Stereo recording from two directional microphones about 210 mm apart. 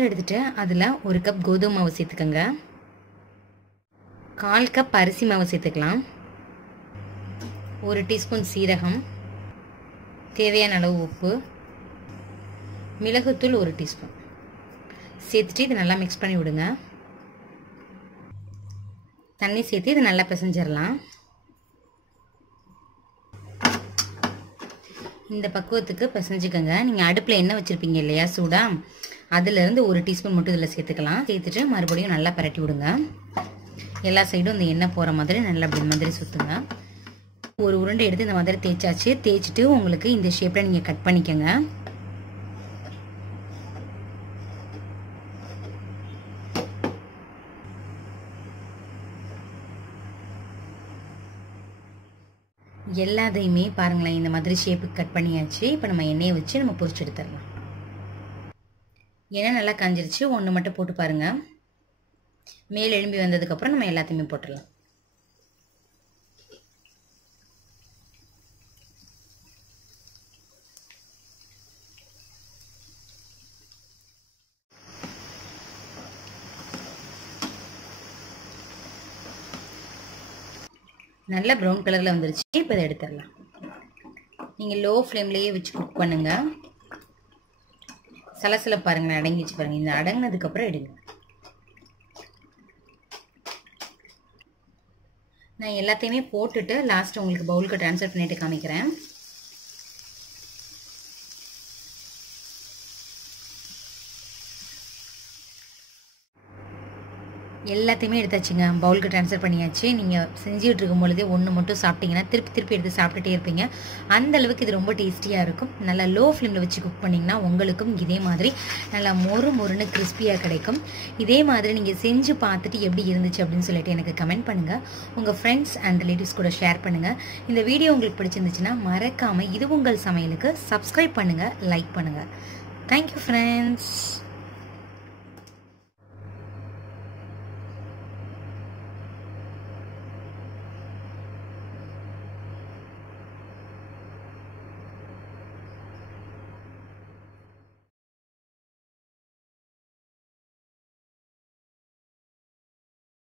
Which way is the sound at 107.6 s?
45° right (ahead or behind).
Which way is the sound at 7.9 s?
45° right (ahead or behind).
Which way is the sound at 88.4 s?
40° right (ahead or behind).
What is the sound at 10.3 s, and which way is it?
Speech, 45° right (ahead or behind).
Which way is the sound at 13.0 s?
45° right (ahead or behind).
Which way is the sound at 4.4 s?
45° right (ahead or behind).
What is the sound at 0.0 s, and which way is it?
Speech, 45° right (ahead or behind).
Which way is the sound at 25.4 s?
45° right (ahead or behind).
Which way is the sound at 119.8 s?
45° right (ahead or behind).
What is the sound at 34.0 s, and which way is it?
Speech, 40° right (ahead or behind).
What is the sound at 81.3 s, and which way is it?
Speech, 45° right (ahead or behind).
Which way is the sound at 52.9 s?
45° right (ahead or behind).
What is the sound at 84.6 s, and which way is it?
Speech, 40° right (ahead or behind).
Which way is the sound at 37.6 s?
50° right (ahead or behind).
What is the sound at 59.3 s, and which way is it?
Speech, 50° right (ahead or behind).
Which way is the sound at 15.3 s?
45° right (ahead or behind).